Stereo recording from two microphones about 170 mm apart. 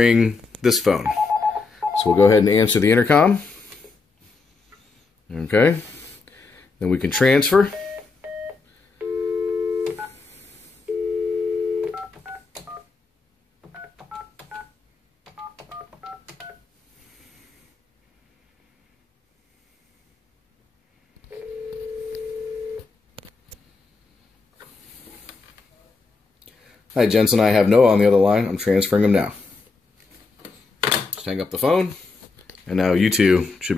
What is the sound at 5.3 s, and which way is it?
Speech, 5° left (ahead or behind).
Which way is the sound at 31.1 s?
5° right (ahead or behind).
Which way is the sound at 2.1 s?
20° left (ahead or behind).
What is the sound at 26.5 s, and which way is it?
Speech, 5° right (ahead or behind).